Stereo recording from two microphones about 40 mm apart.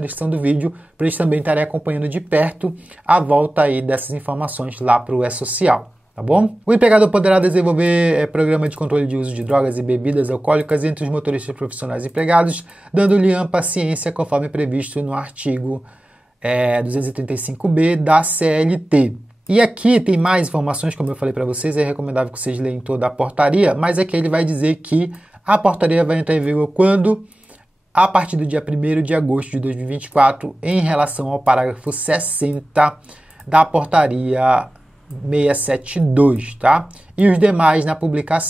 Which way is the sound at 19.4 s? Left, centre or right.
Right.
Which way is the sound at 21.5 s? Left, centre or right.
Right.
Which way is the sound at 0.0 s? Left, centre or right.
Right.